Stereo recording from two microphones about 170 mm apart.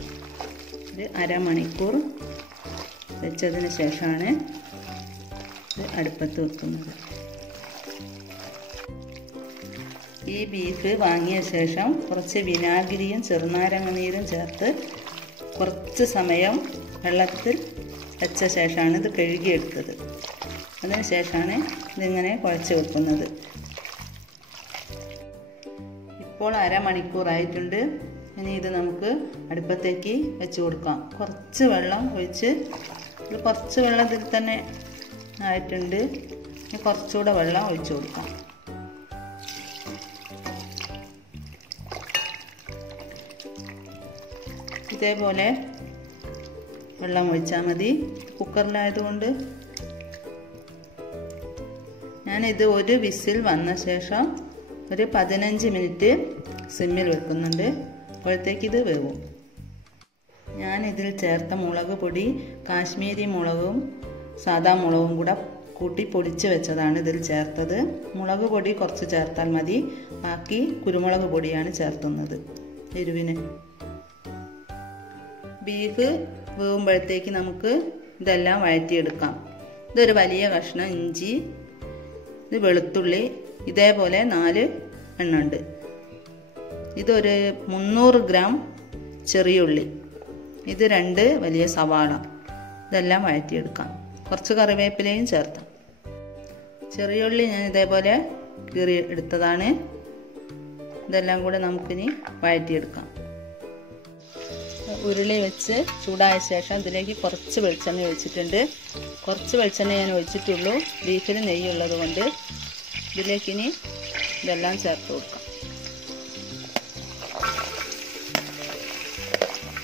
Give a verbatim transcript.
ഒരു അരമണിക്കൂർ വെച്ചതിന് ശേഷമാണ് ഇത് അടുപ്പത്ത് വെക്കുന്നത്. ഈ ബീഫ് വാങ്ങിയ ശേഷം കുറച്ച് വിനാഗിരിയും ചെറുനാരങ്ങ നീരും ചേർത്ത് കുറച്ച് സമയം വെള്ളത്തിൽ വെച്ച ശേഷമാണ് ഇത് കഴുകിയെടുത്തത്. അതിന് ശേഷമാണ് ഇതിങ്ങനെ കുഴച്ച് വെക്കുന്നത്. ഇപ്പോൾ അരമണിക്കൂറായിട്ടുണ്ട്. ഇനി ഇത് നമുക്ക് അടുപ്പത്തേക്ക് വെച്ച് കൊടുക്കാം. കുറച്ച് വെള്ളം ഒഴിച്ച്, ഇത് കുറച്ച് വെള്ളത്തിൽ തന്നെ ആയിട്ടുണ്ട്. ഇനി കുറച്ചുകൂടെ വെള്ളം ഒഴിച്ച് കൊടുക്കാം. ഇതേപോലെ വെള്ളം ഒഴിച്ചാൽ മതി. കുക്കറിലായതുകൊണ്ട് ഞാനിത് ഒരു വിസിൽ വന്ന ശേഷം ഒരു പതിനഞ്ച് മിനിറ്റ് സിമ്മിൽ വെക്കുന്നുണ്ട്. അപ്പോഴത്തേക്ക് ഇത് വേവും. ഞാനിതിൽ ചേർത്ത മുളക് പൊടി കാശ്മീരി മുളകും സാദാ മുളകും കൂടെ കൂട്ടി പൊടിച്ച് വെച്ചതാണ് ഇതിൽ ചേർത്തത്. മുളക് പൊടി കുറച്ച് ചേർത്താൽ മതി. ബാക്കി കുരുമുളക് പൊടിയാണ് ചേർത്തുന്നത് എരിവിന്. ബീഫ് വേവുമ്പോഴത്തേക്ക് നമുക്ക് ഇതെല്ലാം വഴറ്റിയെടുക്കാം. ഇതൊരു വലിയ കഷ്ണം ഇഞ്ചി, ഇത് വെളുത്തുള്ളി, ഇതേപോലെ നാല് എണ്ണുണ്ട്. ഇതൊരു മുന്നൂറ് ഗ്രാം ചെറിയുള്ളി, ഇത് രണ്ട് വലിയ സവാള. ഇതെല്ലാം വഴറ്റിയെടുക്കാം. കുറച്ച് കറിവേപ്പിലയും ചേർത്താം. ചെറിയുള്ളി ഞാൻ ഇതേപോലെ കീറി എടുത്തതാണ്. ഇതെല്ലാം കൂടെ നമുക്കിനി വഴറ്റിയെടുക്കാം. ഉരുളി വെച്ച് ചൂടായ ശേഷം ഇതിലേക്ക് കുറച്ച് വെളിച്ചെണ്ണ ഒഴിച്ചിട്ടുണ്ട്. കുറച്ച് വെളിച്ചെണ്ണ ഞാൻ ഒഴിച്ചിട്ടുള്ളൂ. ബീഫിൽ നെയ്യുള്ളത് കൊണ്ട് ഇതിലേക്കിനി ഇതെല്ലാം ചേർത്ത് കൊടുക്കാം.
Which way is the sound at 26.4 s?
45° left (ahead or behind).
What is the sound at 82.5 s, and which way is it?
Speech, 55° left (ahead or behind).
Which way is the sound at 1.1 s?
50° left (ahead or behind).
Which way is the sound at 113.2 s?
45° left (ahead or behind).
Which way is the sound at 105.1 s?
35° left (ahead or behind).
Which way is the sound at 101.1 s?
55° left (ahead or behind).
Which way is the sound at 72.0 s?
45° left (ahead or behind).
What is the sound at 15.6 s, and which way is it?
Speech, 45° left (ahead or behind).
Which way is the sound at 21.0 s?
45° left (ahead or behind).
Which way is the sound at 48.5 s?
50° left (ahead or behind).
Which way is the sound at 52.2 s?
50° left (ahead or behind).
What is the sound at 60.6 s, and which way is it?
A woman's voice, 40° left (ahead or behind).